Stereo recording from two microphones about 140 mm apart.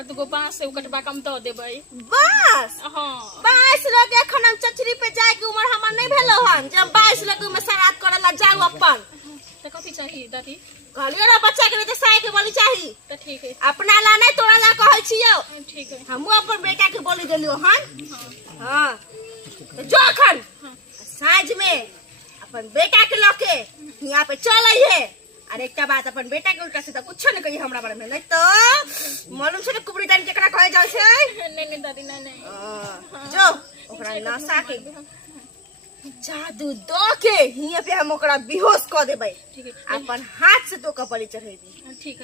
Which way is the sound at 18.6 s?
15° right (ahead or behind).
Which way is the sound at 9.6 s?
40° right (ahead or behind).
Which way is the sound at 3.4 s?
20° right (ahead or behind).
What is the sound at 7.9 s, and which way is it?
A woman's voice, 25° right (ahead or behind).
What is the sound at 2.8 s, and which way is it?
Speech, 40° right (ahead or behind).